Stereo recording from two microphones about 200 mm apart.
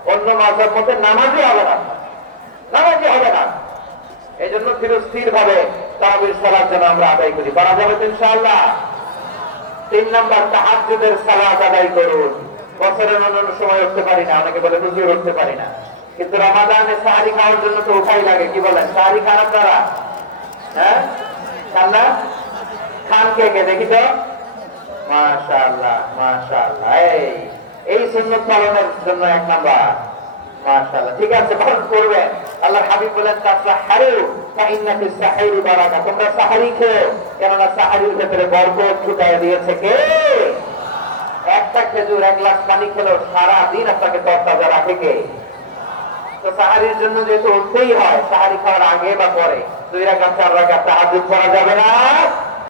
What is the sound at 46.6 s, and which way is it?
Speech, 40° right (ahead or behind).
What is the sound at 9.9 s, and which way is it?
A man's voice, 35° right (ahead or behind).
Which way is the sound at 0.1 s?
40° right (ahead or behind).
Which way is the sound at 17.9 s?
40° right (ahead or behind).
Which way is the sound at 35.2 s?
35° right (ahead or behind).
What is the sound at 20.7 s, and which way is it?
A man's voice, 35° right (ahead or behind).